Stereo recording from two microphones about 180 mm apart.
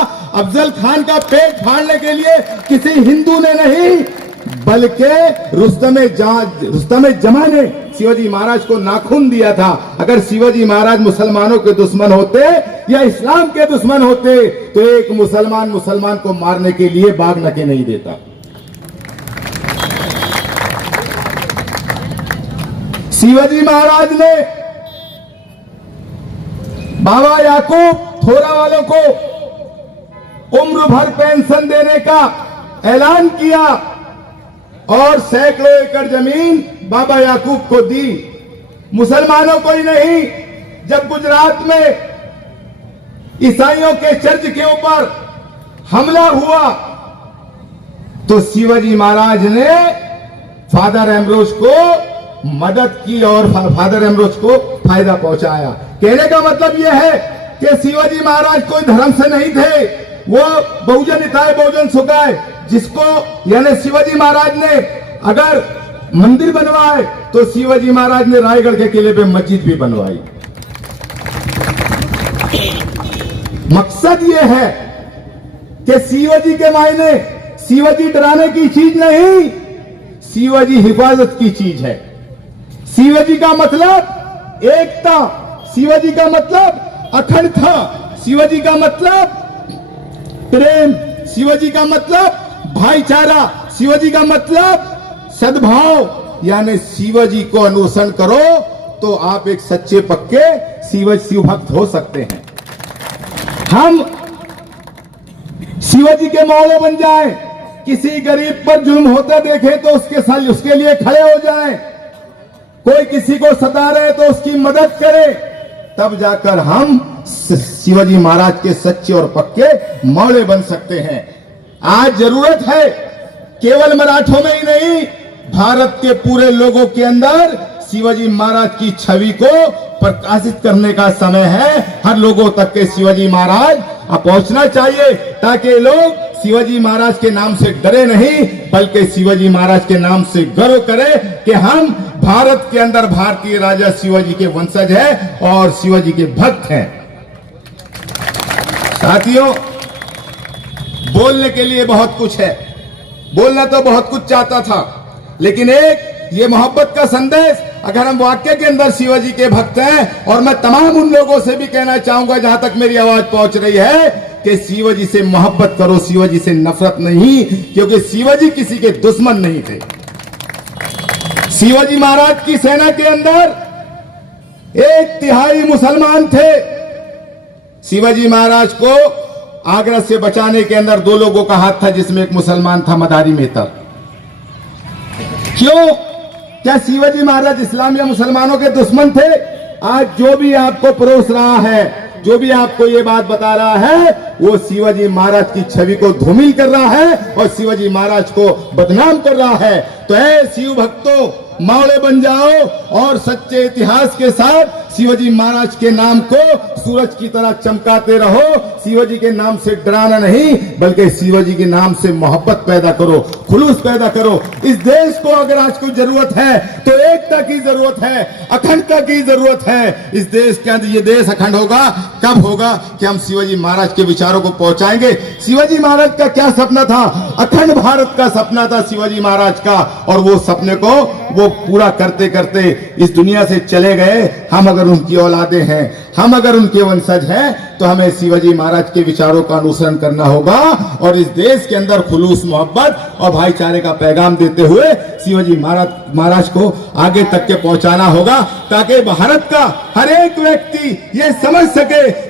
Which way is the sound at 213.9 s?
40° right (ahead or behind).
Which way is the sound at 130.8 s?
30° left (ahead or behind).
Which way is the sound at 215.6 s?
60° right (ahead or behind).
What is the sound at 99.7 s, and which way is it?
Speech, 15° right (ahead or behind).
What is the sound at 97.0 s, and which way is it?
A man's voice, 25° right (ahead or behind).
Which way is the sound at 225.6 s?
45° right (ahead or behind).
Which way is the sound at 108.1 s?
15° left (ahead or behind).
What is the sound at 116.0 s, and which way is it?
A man's voice, 15° left (ahead or behind).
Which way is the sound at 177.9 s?
50° left (ahead or behind).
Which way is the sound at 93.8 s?
35° right (ahead or behind).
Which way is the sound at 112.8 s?
15° left (ahead or behind).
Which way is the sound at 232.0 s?
10° left (ahead or behind).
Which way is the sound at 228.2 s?
10° right (ahead or behind).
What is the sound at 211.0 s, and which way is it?
A man's voice, 55° right (ahead or behind).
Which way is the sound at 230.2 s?
Centre (ahead or behind).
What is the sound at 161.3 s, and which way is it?
A man's voice, 55° left (ahead or behind).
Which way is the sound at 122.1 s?
25° left (ahead or behind).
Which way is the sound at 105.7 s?
10° left (ahead or behind).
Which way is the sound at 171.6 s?
50° left (ahead or behind).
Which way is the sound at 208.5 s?
70° right (ahead or behind).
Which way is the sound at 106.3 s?
10° right (ahead or behind).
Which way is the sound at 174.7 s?
50° left (ahead or behind).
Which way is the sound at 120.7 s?
20° left (ahead or behind).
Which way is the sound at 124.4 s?
30° left (ahead or behind).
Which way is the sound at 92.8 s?
45° right (ahead or behind).